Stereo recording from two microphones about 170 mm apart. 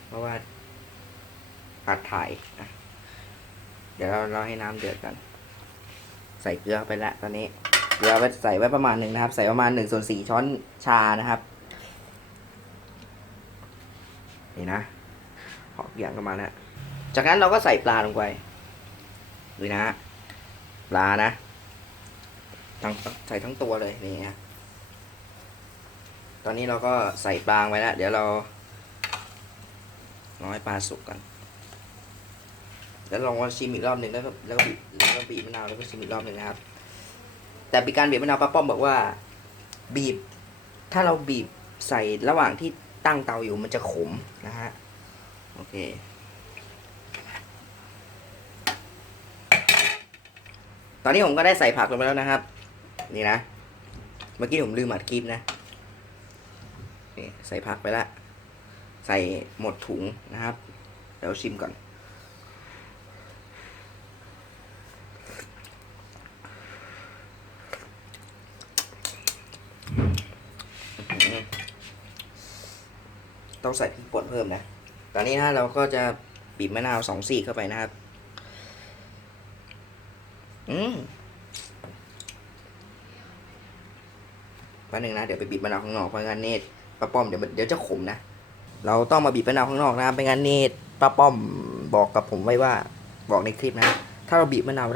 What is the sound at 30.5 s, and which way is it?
Speech, 5° left (ahead or behind).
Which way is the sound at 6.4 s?
Centre (ahead or behind).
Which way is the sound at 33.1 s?
10° left (ahead or behind).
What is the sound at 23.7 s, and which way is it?
Speech, 15° left (ahead or behind).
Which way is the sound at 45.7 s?
Centre (ahead or behind).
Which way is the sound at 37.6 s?
15° left (ahead or behind).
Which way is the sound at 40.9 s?
15° left (ahead or behind).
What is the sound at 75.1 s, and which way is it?
A man's voice, 20° left (ahead or behind).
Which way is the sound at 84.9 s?
15° left (ahead or behind).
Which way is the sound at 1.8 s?
15° left (ahead or behind).